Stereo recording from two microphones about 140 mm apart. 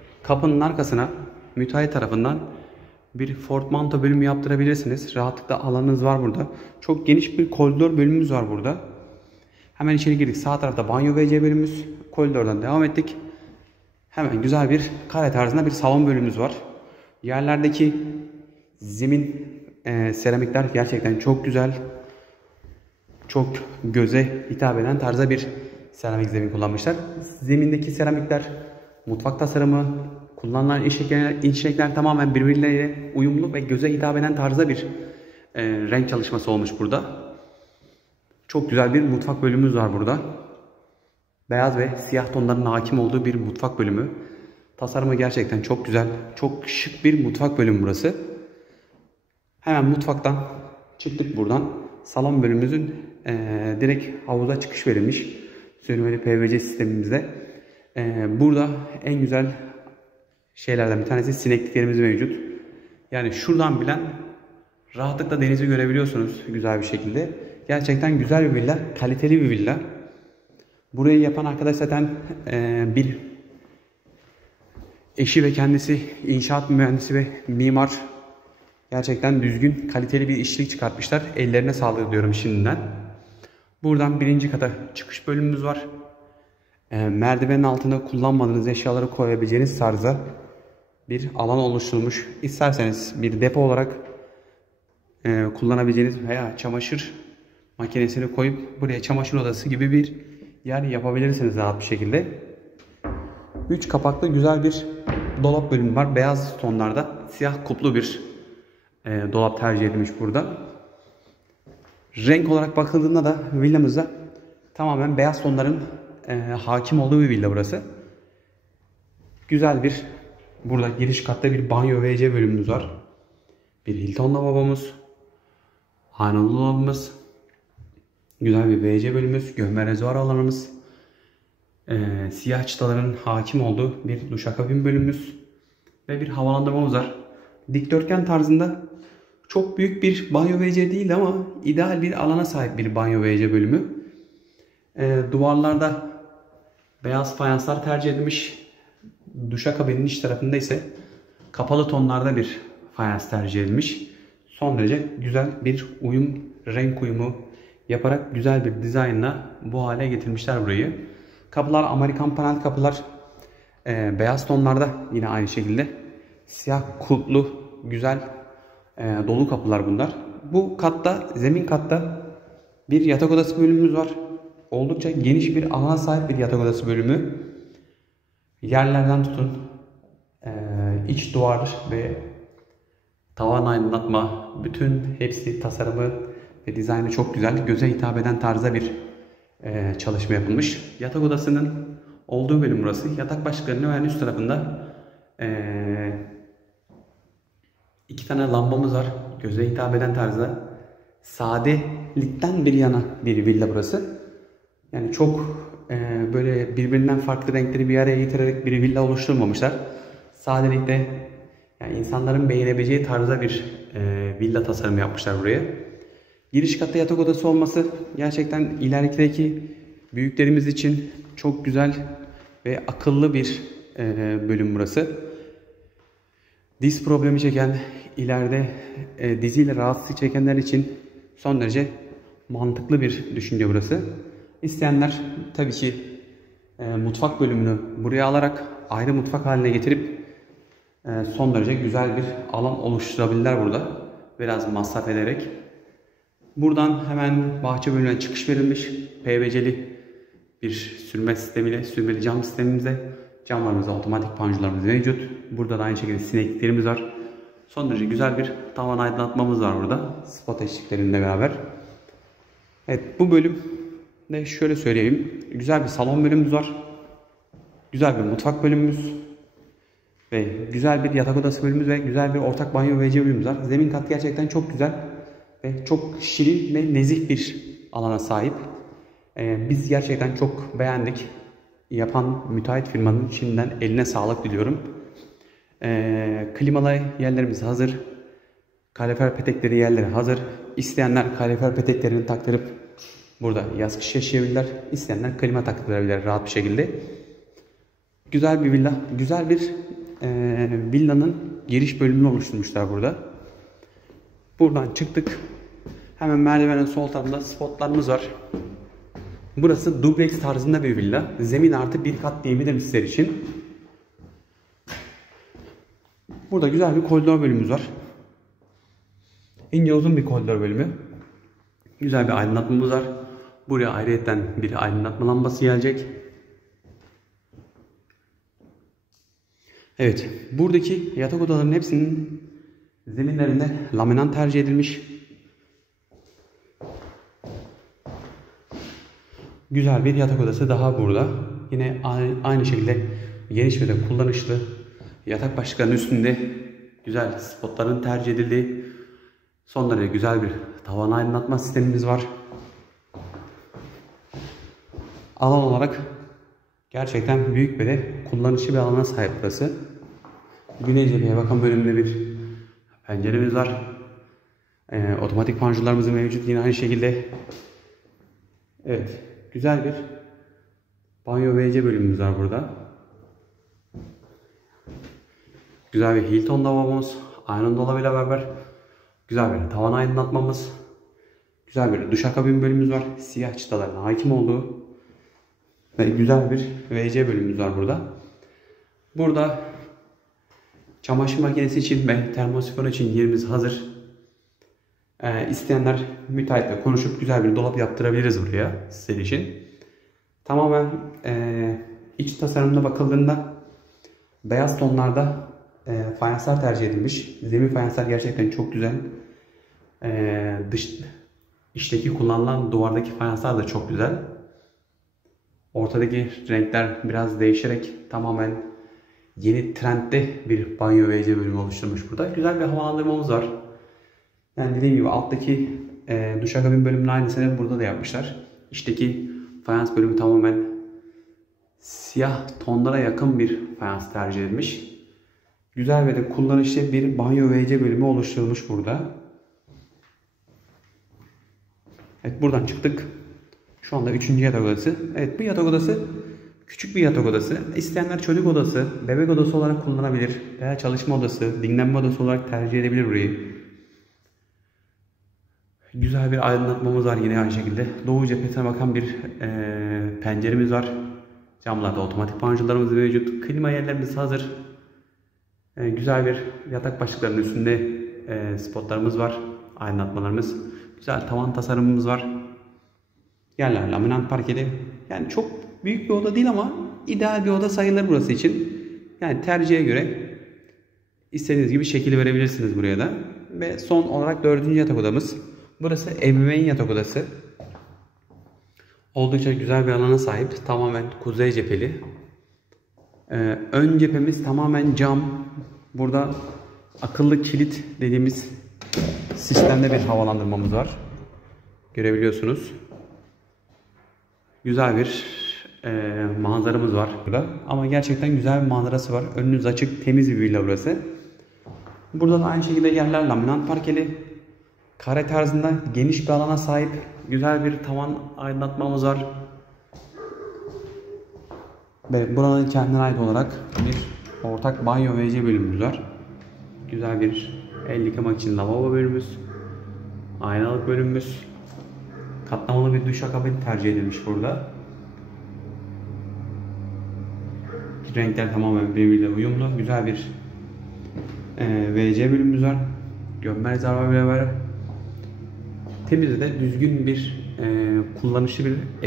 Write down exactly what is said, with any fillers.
Kapının arkasına müteahhit tarafından bir Ford Manto bölümü yaptırabilirsiniz. Rahatlıkla alanınız var burada. Çok geniş bir koridor bölümümüz var burada. Hemen içeri girdik. Sağ tarafta banyo ve C bölümümüz. Koridordan devam ettik. Hemen güzel bir kare tarzında bir salon bölümümüz var. Yerlerdeki zemin e, seramikler gerçekten çok güzel. Çok göze hitap eden tarzda bir seramik zemin kullanmışlar. Zemindeki seramikler, mutfak tasarımı, kullanılan inşaatlar, inşaatlar tamamen birbirleriyle uyumlu ve göze hitap eden tarzda bir e, renk çalışması olmuş burada. Çok güzel bir mutfak bölümümüz var burada. Beyaz ve siyah tonların hakim olduğu bir mutfak bölümü. Tasarımı gerçekten çok güzel. Çok şık bir mutfak bölümü burası. Hemen mutfaktan çıktık buradan. Salon bölümümüzün e, direkt havuza çıkış verilmiş. Sürmeli P V C sistemimizde. E, burada en güzel şeylerden bir tanesi sinekliklerimiz mevcut. Yani şuradan bilen rahatlıkla denizi görebiliyorsunuz güzel bir şekilde. Gerçekten güzel bir villa, kaliteli bir villa. Burayı yapan arkadaş zaten e, bir eşi ve kendisi inşaat mühendisi ve mimar. Gerçekten düzgün, kaliteli bir işçilik çıkartmışlar. Ellerine sağlık diyorum şimdiden. Buradan birinci kata çıkış bölümümüz var. E, merdivenin altında kullanmadığınız eşyaları koyabileceğiniz tarzda bir alan oluşturulmuş. İsterseniz bir depo olarak e, kullanabileceğiniz veya çamaşır makinesini koyup buraya çamaşır odası gibi bir yer yapabilirsiniz rahat bir şekilde. üç kapaklı güzel bir dolap bölümü var. Beyaz tonlarda siyah kuplu bir e, dolap tercih edilmiş burada. Renk olarak bakıldığında da villamızda tamamen beyaz tonların e, hakim olduğu bir villa burası. Güzel bir burada giriş katta bir banyo ve C bölümümüz var. Bir Hilton lavabomuz. Aynalı dolabımız. Güzel bir V C bölümümüz. Gömme rezervuar alanımız. Ee, siyah çıtaların hakim olduğu bir duşakabin bölümümüz. Ve bir havalandırmamız var. Dikdörtgen tarzında çok büyük bir banyo V C değil ama ideal bir alana sahip bir banyo V C bölümü. Ee, duvarlarda beyaz fayanslar tercih edilmiş. Duşakabinin iç tarafında ise kapalı tonlarda bir fayans tercih edilmiş. Son derece güzel bir uyum, renk uyumu yaparak güzel bir dizaynla bu hale getirmişler burayı. Kapılar Amerikan panel kapılar. E, beyaz tonlarda yine aynı şekilde. Siyah kulplu güzel e, dolu kapılar bunlar. Bu katta, zemin katta bir yatak odası bölümümüz var. Oldukça geniş bir alana sahip bir yatak odası bölümü. Yerlerden tutun e, iç duvar ve tavan aydınlatma, bütün hepsi tasarımı ve dizaynı çok güzel, göze hitap eden tarzda bir e, çalışma yapılmış. Yatak odasının olduğu bölüm burası. Yatak başlıklarının hemen üst tarafında e, iki tane lambamız var. Göze hitap eden tarzda. Sadelikten bir yana bir villa burası. Yani çok e, böyle birbirinden farklı renkleri bir araya getirerek bir villa oluşturmamışlar. Sadelikte yani insanların beğenebileceği tarzda bir e, villa tasarımı yapmışlar buraya. Giriş katta yatak odası olması gerçekten ilerideki büyüklerimiz için çok güzel ve akıllı bir e, bölüm burası. Diz problemi çeken, ileride e, diziyle rahatsızlık çekenler için son derece mantıklı bir düşünce burası. İsteyenler tabii ki e, mutfak bölümünü buraya alarak ayrı mutfak haline getirip e, son derece güzel bir alan oluşturabilirler burada. Biraz masraf ederek. Buradan hemen bahçe bölümüne çıkış verilmiş. P V C'li bir sürme sistemiyle, sürmeli cam sistemimizde camlarımızda otomatik panjurlarımız mevcut. Burada da aynı şekilde sinekliklerimiz var. Son derece güzel bir tavan aydınlatmamız var burada. Spot eşlikleriyle beraber. Evet, bu bölüm de şöyle söyleyeyim. Güzel bir salon bölümümüz var. Güzel bir mutfak bölümümüz. Ve güzel bir yatak odası bölümümüz ve güzel bir ortak banyo ve C bölümümüz var. Zemin kat gerçekten çok güzel. Ve çok şirin ve nezih bir alana sahip. Ee, biz gerçekten çok beğendik. Yapan müteahhit firmanın şimdiden eline sağlık diliyorum. Ee, klimalı yerlerimiz hazır. Kalorifer petekleri yerleri hazır. İsteyenler kalorifer peteklerini taktırıp burada yaz kış yaşayabilirler. İsteyenler klima taktırabilirler rahat bir şekilde. Güzel bir villa. Güzel bir e, villanın giriş bölümünü oluşturmuşlar burada. Buradan çıktık. Hemen merdivenin sol tarafında spotlarımız var. Burası dubleks tarzında bir villa. Zemin artı bir kat diyebilirim sizler için. Burada güzel bir koridor bölümümüz var. İnce uzun bir koridor bölümü. Güzel bir aydınlatmamız var. Buraya ayrıyeten bir aydınlatma lambası gelecek. Evet, buradaki yatak odalarının hepsinin zeminlerinde laminat tercih edilmiş. Güzel bir yatak odası daha burada. Yine aynı şekilde geniş ve de kullanışlı yatak başlıklarının üstünde güzel spotların tercih edildiği, son derece güzel bir tavan aydınlatma sistemimiz var. Alan olarak gerçekten büyük ve de kullanışlı bir alana sahip burası. Güney cepheye bakan bölümünde bir penceremiz var. Ee, otomatik panjurlarımız mevcut yine aynı şekilde. Evet, güzel bir banyo ve W C bölümümüz var burada. Güzel bir Hilton lavabomuz, ayna dolabıyla beraber güzel bir tavan aydınlatmamız, güzel bir duşakabin bölümümüz var. Siyah çıtaların hakim olduğu ve güzel bir W C bölümümüz var burada. Burada çamaşır makinesi için ve termosifon için yerimiz hazır. Ee, isteyenler müteahhitle konuşup güzel bir dolap yaptırabiliriz buraya sizler için. Tamamen e, iç tasarımına bakıldığında beyaz tonlarda e, fayanslar tercih edilmiş. Zemin fayanslar gerçekten çok güzel. E, dış içteki kullanılan duvardaki fayanslar da çok güzel. Ortadaki renkler biraz değişerek tamamen yeni trendde bir banyo ve W C bölümü oluşturmuş burada. Güzel bir havalandırmamız var. Yani dediğim gibi alttaki e, duşakabin bölümünün aynısını burada da yapmışlar. İçteki fayans bölümü tamamen siyah tonlara yakın bir fayans tercih edilmiş. Güzel ve de kullanışlı bir banyo ve W C bölümü oluşturulmuş burada. Evet, buradan çıktık. Şu anda üçüncü yatak odası. Evet, bu yatak odası küçük bir yatak odası. İsteyenler çocuk odası, bebek odası olarak kullanabilir. Veya çalışma odası, dinlenme odası olarak tercih edebilir burayı. Güzel bir aydınlatmamız var yine aynı şekilde. Doğu cephesine bakan bir e, penceremiz var. Camlarda otomatik panjurlarımız mevcut. Klima yerlerimiz hazır. E, güzel bir yatak başlıklarının üstünde e, spotlarımız var. Aydınlatmalarımız. Güzel tavan tasarımımız var. Yerler laminat parkeli. Yani çok büyük bir oda değil ama ideal bir oda sayılır burası için. Yani tercihe göre istediğiniz gibi şekil verebilirsiniz buraya da. Ve son olarak dördüncü yatak odamız. Burası ebeveyn yatak odası. Oldukça güzel bir alana sahip. Tamamen kuzey cepheli. Ee, ön cephemiz tamamen cam. Burada akıllı kilit dediğimiz sistemde bir havalandırmamız var. Görebiliyorsunuz. Güzel bir e, manzaramız var burada. Ama gerçekten güzel bir manzarası var. Önünüz açık, temiz bir villa burası. Burada da aynı şekilde yerler laminat parkeli. Kare tarzında geniş bir alana sahip. Güzel bir tavan aydınlatmamız var. Ve buranın kendine ait olarak bir ortak banyo ve W C bölümümüz var. Güzel bir el yıkamak için lavabo bölümümüz. Aynalık bölümümüz. Katlamalı bir duşakabin tercih edilmiş burada. Renkler tamamen birbiriyle uyumlu. Güzel bir e, W C bölümümüz var. Gömme rezervuarıyla beraber temiz de düzgün bir e, kullanışlı bir ev.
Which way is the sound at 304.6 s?
15° left (ahead or behind).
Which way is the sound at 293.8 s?
25° left (ahead or behind).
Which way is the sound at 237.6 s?
10° left (ahead or behind).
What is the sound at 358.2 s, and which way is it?
Speech, 15° left (ahead or behind).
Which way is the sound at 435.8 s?
10° left (ahead or behind).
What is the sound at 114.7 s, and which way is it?
A man's voice, 5° left (ahead or behind).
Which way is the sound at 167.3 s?
Centre (ahead or behind).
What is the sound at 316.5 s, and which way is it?
A man's voice, 20° left (ahead or behind).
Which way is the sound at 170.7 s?
Centre (ahead or behind).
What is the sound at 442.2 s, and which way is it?
A man's voice, centre (ahead or behind).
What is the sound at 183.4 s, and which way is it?
A man's voice, 5° left (ahead or behind).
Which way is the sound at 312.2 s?
15° left (ahead or behind).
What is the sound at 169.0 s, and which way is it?
A man's voice, 15° left (ahead or behind).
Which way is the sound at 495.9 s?
20° left (ahead or behind).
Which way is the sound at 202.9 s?
15° left (ahead or behind).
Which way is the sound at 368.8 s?
20° right (ahead or behind).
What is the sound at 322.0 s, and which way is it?
A man's voice, 10° left (ahead or behind).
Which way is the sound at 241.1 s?
15° left (ahead or behind).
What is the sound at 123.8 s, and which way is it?
Speech, centre (ahead or behind).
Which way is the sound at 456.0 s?
10° left (ahead or behind).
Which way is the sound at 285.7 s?
Centre (ahead or behind).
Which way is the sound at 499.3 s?
20° left (ahead or behind).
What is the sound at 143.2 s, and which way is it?
A man's voice, centre (ahead or behind).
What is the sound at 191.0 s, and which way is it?
A man's voice, centre (ahead or behind).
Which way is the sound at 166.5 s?
20° left (ahead or behind).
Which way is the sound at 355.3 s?
20° left (ahead or behind).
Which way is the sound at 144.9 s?
5° left (ahead or behind).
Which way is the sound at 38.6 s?
15° left (ahead or behind).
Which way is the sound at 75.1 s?
10° left (ahead or behind).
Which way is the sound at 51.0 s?
30° left (ahead or behind).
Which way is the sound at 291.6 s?
20° left (ahead or behind).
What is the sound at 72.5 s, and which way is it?
A man's voice, centre (ahead or behind).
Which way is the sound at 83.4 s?
Centre (ahead or behind).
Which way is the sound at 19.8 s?
5° left (ahead or behind).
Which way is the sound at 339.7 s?
10° left (ahead or behind).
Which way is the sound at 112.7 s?
20° left (ahead or behind).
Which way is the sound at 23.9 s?
5° left (ahead or behind).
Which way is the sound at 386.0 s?
15° left (ahead or behind).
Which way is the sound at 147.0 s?
Centre (ahead or behind).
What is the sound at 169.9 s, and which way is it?
A man's voice, 25° left (ahead or behind).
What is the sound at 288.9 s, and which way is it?
A man's voice, 5° left (ahead or behind).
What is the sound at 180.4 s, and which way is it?
Speech, 15° left (ahead or behind).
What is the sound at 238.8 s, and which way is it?
A man's voice, 10° left (ahead or behind).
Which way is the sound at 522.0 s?
25° left (ahead or behind).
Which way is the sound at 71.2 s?
5° left (ahead or behind).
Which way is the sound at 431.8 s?
Centre (ahead or behind).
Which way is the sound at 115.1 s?
20° left (ahead or behind).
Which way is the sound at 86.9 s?
5° left (ahead or behind).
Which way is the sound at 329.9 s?
Centre (ahead or behind).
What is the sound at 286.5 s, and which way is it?
A man's voice, centre (ahead or behind).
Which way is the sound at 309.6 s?
15° left (ahead or behind).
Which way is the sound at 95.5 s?
5° left (ahead or behind).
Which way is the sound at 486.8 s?
10° left (ahead or behind).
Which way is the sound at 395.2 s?
Centre (ahead or behind).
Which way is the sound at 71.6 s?
10° left (ahead or behind).